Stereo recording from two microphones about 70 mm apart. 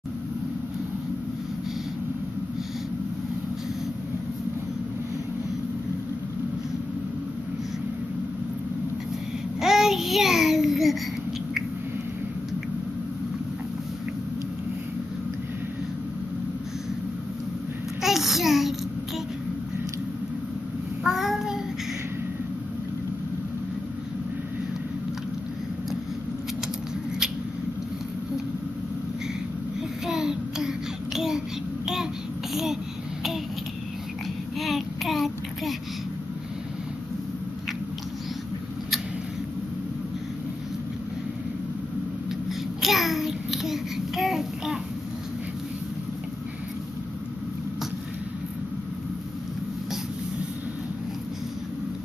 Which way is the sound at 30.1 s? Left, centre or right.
Centre.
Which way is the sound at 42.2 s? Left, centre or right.
Centre.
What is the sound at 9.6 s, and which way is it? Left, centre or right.
Child singing, centre.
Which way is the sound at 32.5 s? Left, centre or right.
Centre.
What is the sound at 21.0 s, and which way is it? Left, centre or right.
Child singing, centre.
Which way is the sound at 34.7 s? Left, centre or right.
Centre.